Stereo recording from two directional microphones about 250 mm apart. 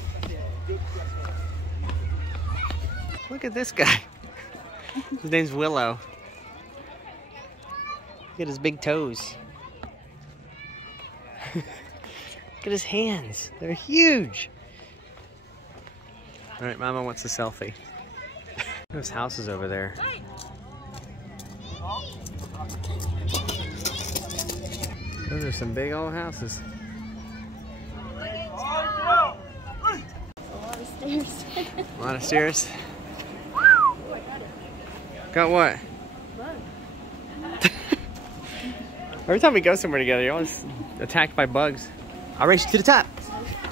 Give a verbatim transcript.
Look at this guy. His name's Willow. Look at his big toes. Look at his hands. They're huge. All right, Mama wants a selfie. There's houses over there. Those are some big old houses. A lot of stairs. A lot of stairs. Got what? Every time we go somewhere together, you're always attacked by bugs. I'll race you to the top.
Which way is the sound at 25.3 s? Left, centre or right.
Centre.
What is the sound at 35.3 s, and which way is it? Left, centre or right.
Speech, centre.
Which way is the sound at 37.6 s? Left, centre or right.
Centre.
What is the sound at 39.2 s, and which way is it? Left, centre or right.
Speech, centre.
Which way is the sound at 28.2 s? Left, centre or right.
Centre.